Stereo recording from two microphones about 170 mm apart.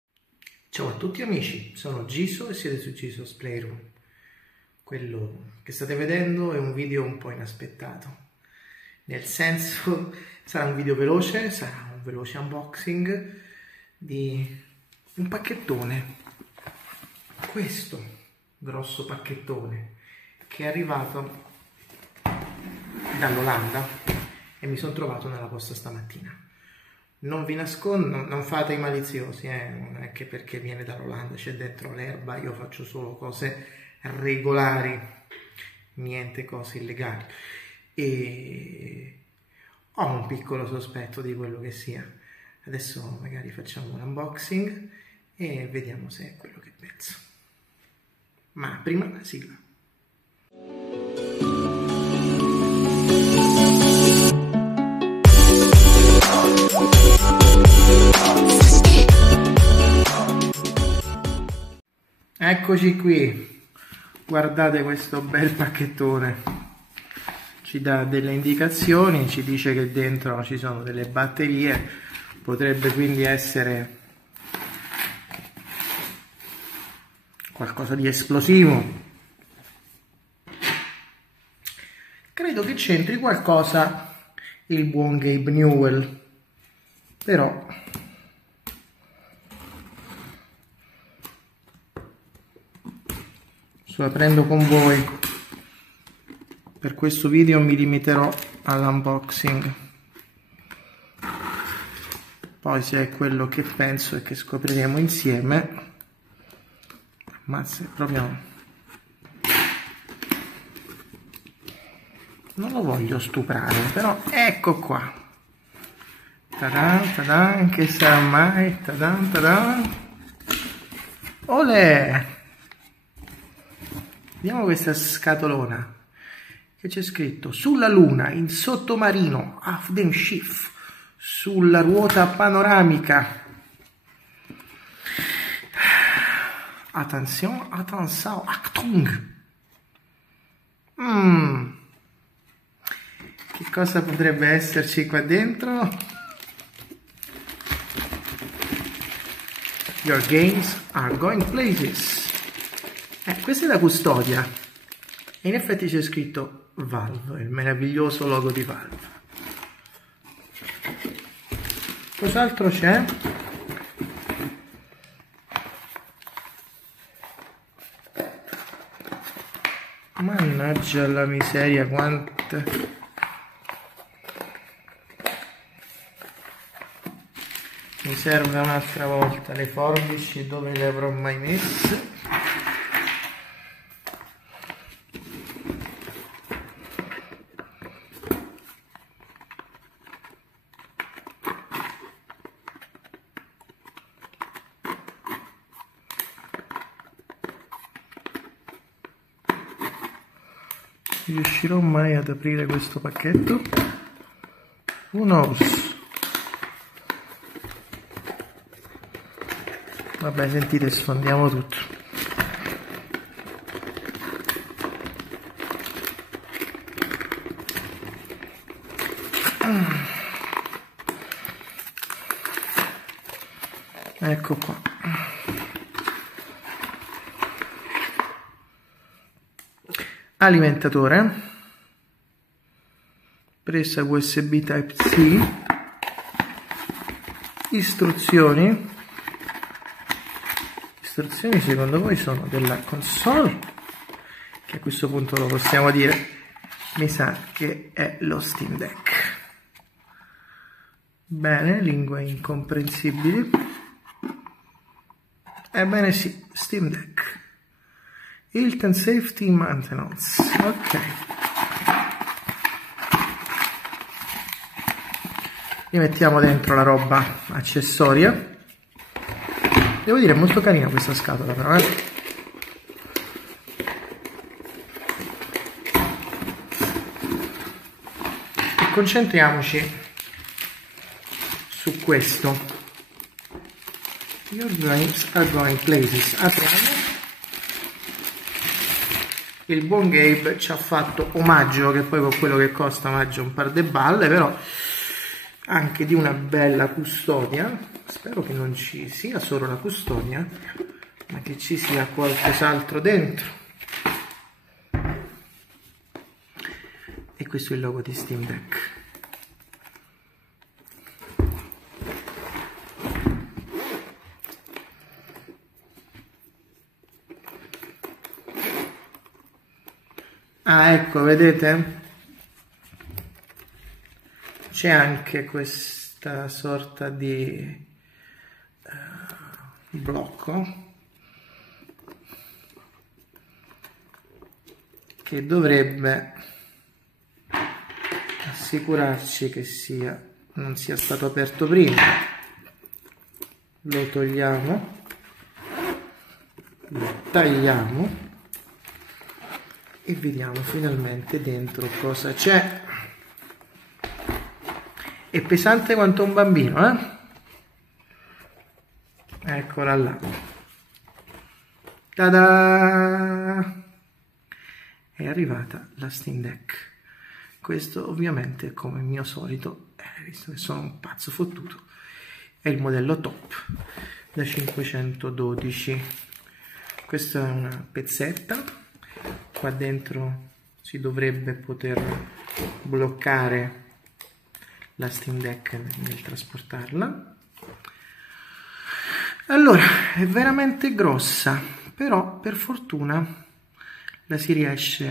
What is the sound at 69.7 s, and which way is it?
Speech, 5° right (ahead or behind).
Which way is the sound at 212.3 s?
Centre (ahead or behind).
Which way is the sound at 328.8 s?
15° right (ahead or behind).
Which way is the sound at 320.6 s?
30° right (ahead or behind).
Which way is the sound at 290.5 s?
Centre (ahead or behind).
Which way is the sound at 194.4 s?
10° left (ahead or behind).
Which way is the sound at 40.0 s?
Centre (ahead or behind).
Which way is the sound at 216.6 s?
5° left (ahead or behind).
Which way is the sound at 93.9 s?
25° left (ahead or behind).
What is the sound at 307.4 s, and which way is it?
Speech, 5° right (ahead or behind).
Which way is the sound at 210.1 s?
15° left (ahead or behind).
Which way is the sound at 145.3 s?
Centre (ahead or behind).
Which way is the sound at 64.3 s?
10° right (ahead or behind).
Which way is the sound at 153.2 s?
10° right (ahead or behind).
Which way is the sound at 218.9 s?
15° left (ahead or behind).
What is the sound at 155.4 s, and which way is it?
Speech, centre (ahead or behind).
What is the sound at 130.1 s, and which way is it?
Speech, 15° right (ahead or behind).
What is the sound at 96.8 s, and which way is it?
Speech, 35° right (ahead or behind).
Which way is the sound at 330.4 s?
35° right (ahead or behind).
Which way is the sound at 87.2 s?
20° left (ahead or behind).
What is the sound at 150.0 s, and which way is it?
Speech, centre (ahead or behind).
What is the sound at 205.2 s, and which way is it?
Speech, 20° left (ahead or behind).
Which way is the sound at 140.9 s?
Centre (ahead or behind).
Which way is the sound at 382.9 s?
Centre (ahead or behind).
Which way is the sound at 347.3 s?
25° right (ahead or behind).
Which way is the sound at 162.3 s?
15° left (ahead or behind).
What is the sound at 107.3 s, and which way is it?
Speech, 30° right (ahead or behind).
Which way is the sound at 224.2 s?
Centre (ahead or behind).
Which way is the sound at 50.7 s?
Centre (ahead or behind).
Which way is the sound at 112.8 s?
Centre (ahead or behind).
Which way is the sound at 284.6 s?
25° right (ahead or behind).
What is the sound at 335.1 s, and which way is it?
Speech, 25° right (ahead or behind).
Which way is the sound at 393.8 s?
Centre (ahead or behind).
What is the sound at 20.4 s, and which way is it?
Speech, centre (ahead or behind).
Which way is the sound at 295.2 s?
15° right (ahead or behind).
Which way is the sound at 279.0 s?
Centre (ahead or behind).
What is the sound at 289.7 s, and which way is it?
Speech, 10° right (ahead or behind).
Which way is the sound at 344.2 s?
20° right (ahead or behind).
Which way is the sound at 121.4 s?
Centre (ahead or behind).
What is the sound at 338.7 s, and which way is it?
Speech, 15° right (ahead or behind).